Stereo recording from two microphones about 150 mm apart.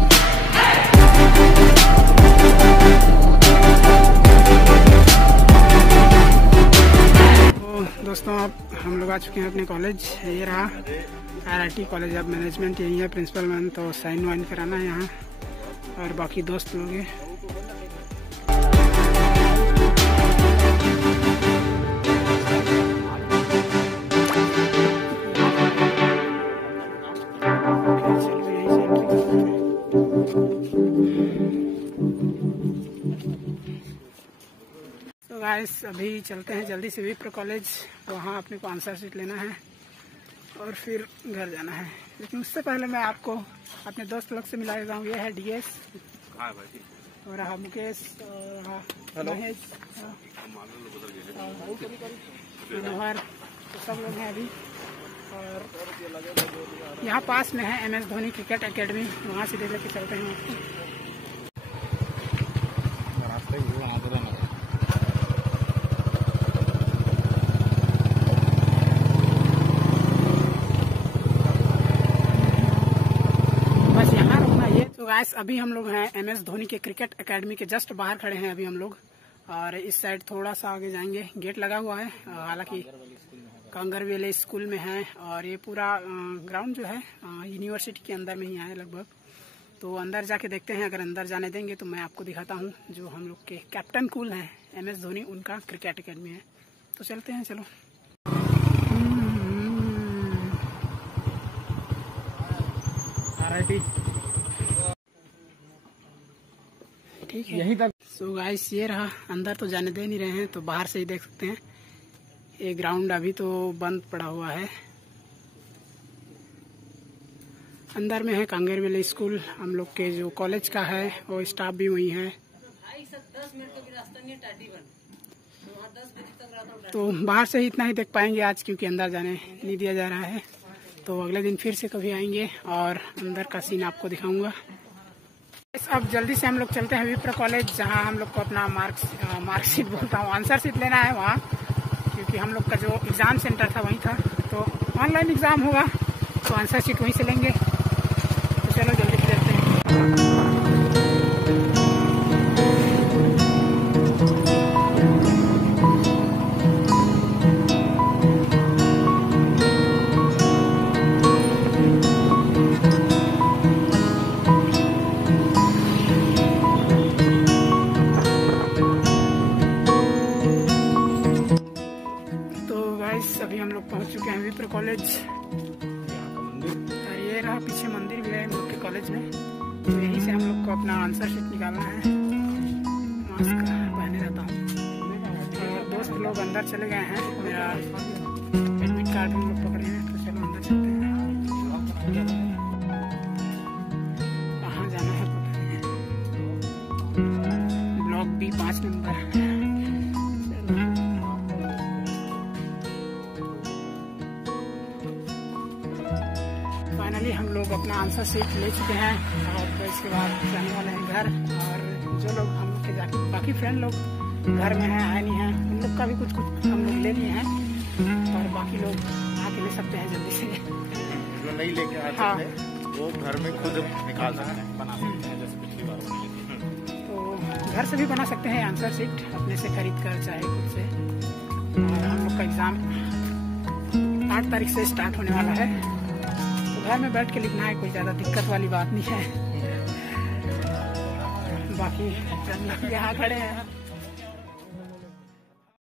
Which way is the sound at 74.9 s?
10° left (ahead or behind).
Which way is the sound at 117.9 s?
Centre (ahead or behind).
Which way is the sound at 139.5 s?
Centre (ahead or behind).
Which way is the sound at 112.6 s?
Centre (ahead or behind).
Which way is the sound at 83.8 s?
15° left (ahead or behind).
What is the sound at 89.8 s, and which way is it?
A woman's voice, 5° left (ahead or behind).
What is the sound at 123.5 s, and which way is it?
Speech, 90° right.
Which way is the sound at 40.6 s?
5° left (ahead or behind).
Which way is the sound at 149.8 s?
Centre (ahead or behind).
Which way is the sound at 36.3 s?
10° right (ahead or behind).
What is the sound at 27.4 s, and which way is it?
Music, centre (ahead or behind).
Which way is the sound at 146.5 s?
10° right (ahead or behind).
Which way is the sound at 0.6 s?
Centre (ahead or behind).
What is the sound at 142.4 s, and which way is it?
Speech, centre (ahead or behind).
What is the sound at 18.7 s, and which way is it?
Music, centre (ahead or behind).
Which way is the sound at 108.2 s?
5° left (ahead or behind).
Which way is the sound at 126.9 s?
Centre (ahead or behind).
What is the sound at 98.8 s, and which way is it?
Vehicle, centre (ahead or behind).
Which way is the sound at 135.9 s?
Centre (ahead or behind).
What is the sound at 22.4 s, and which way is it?
Music, centre (ahead or behind).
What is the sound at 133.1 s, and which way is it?
Speech, 20° right (ahead or behind).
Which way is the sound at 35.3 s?
10° right (ahead or behind).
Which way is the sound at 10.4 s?
5° left (ahead or behind).